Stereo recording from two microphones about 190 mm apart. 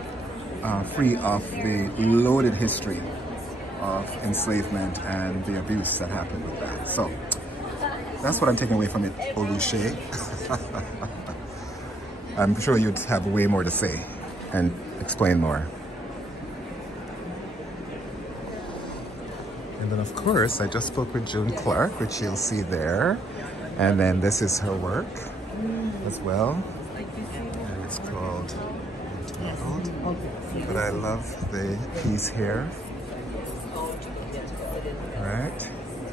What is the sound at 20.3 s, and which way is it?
Speech, 25° left (ahead or behind).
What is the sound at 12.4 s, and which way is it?
Speech, 15° left (ahead or behind).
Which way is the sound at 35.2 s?
10° left (ahead or behind).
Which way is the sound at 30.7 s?
15° left (ahead or behind).